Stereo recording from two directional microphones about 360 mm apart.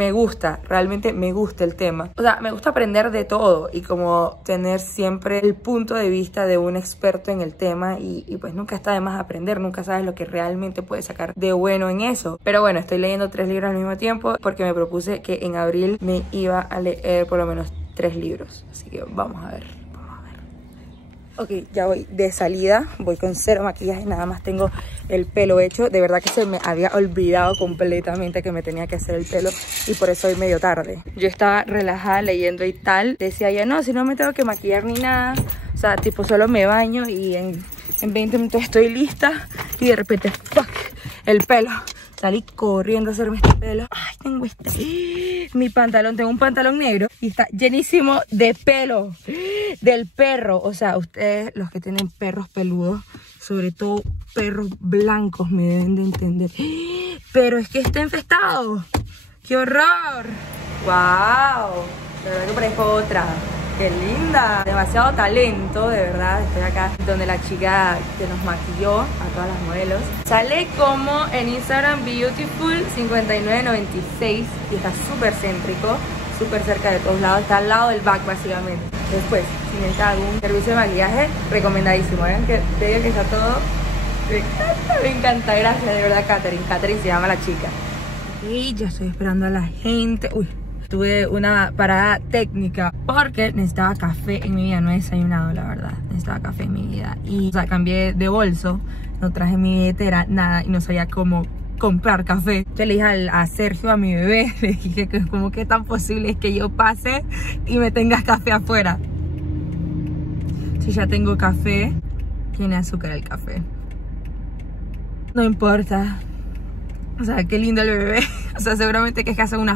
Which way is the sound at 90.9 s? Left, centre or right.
Centre.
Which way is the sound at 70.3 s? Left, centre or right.
Centre.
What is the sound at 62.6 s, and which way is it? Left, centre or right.
A woman's voice, centre.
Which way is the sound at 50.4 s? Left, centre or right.
Centre.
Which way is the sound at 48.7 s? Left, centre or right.
Left.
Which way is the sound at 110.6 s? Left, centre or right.
Centre.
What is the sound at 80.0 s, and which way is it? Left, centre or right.
Speech, centre.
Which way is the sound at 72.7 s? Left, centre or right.
Centre.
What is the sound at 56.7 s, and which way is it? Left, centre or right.
A woman's voice, centre.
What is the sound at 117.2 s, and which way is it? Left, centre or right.
A woman's voice, centre.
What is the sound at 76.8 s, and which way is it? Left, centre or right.
Speech, centre.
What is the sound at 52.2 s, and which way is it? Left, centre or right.
A woman's voice, centre.